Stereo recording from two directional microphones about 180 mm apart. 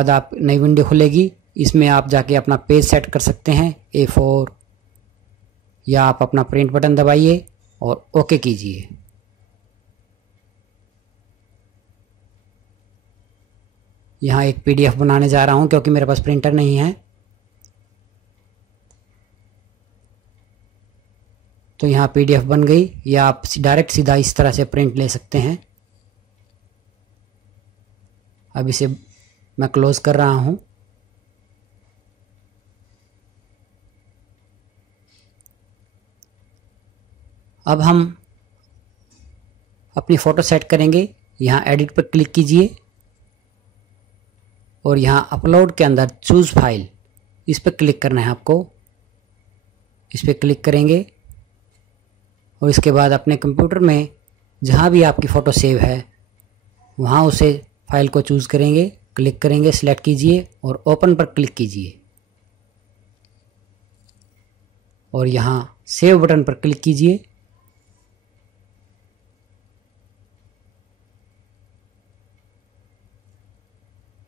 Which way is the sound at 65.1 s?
40° right (ahead or behind).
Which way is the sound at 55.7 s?
50° right (ahead or behind).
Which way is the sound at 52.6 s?
45° right (ahead or behind).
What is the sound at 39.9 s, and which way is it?
Speech, 45° right (ahead or behind).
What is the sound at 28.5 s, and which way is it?
Speech, 40° right (ahead or behind).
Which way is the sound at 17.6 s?
40° right (ahead or behind).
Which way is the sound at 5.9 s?
45° right (ahead or behind).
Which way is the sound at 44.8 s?
45° right (ahead or behind).